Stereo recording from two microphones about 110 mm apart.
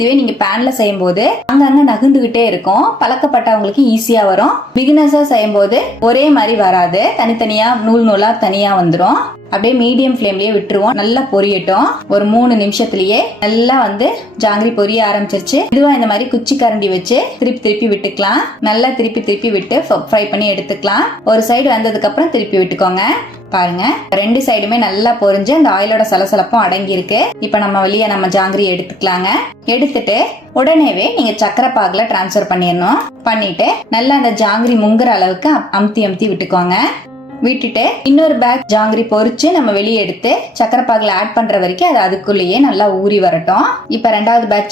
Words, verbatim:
இதுவே நீங்க பேன்ல செய்யும் போது அங்கங்க நகுந்துகிட்டே இருக்கும். பழக்கப்பட்டவங்களுக்கு ஈஸியா வரும். பிகினர்ஸா செய்யும் போது ஒரே மாதிரி வராது, தனித்தனியா நூல் நூலா தனியா வந்துடும். அப்படியே மீடியம் ஃப்ளேம்லயே விட்டுருவோம். நல்லா பொரியட்டும். ஒரு மூணு நிமிஷத்துலயே நல்லா வந்து ஜாங்கிரி பொரிய ஆரம்பிச்சிருச்சு. இதுவா இந்த மாதிரி குச்சி கரண்டி வச்சு திருப்பி திருப்பி விட்டுக்கலாம். நல்லா திருப்பி திருப்பி விட்டு ஃப்ரை பண்ணி எடுத்துக்கலாம். ஒரு சைடு வந்ததுக்கு அப்புறம் திருப்பி விட்டுக்கோங்க. பாருங்க, ரெண்டு சைடுமே நல்லா பொரிஞ்சு அந்த ஆயிலோட சலசலப்பும் அடங்கி இருக்கு. இப்ப நம்ம வெளியே நம்ம ஜாங்கிரி எடுத்துக்கலாங்க. எடுத்துட்டு உடனேவே நீங்க சக்கரை பாகுல டிரான்ஸ்பர் பண்ணிடணும். பண்ணிட்டு நல்லா அந்த ஜாங்கிரி முங்குற அளவுக்கு அமுத்தி அமுத்தி விட்டுக்கோங்க. விட்டுட்டு இன்னொரு பேக் ஜாங்கிரி பொரிச்சு நம்ம வெளியே எடுத்து சக்கரை பாகுல ஆட் பண்ற வரைக்கும் அது அதுக்குள்ளேயே நல்லா ஊறி வரட்டும். இப்ப ரெண்டாவது பேட்ச்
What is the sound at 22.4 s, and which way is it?
A woman's voice, 40° left (ahead or behind).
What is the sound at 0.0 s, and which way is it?
Speech, 40° left (ahead or behind).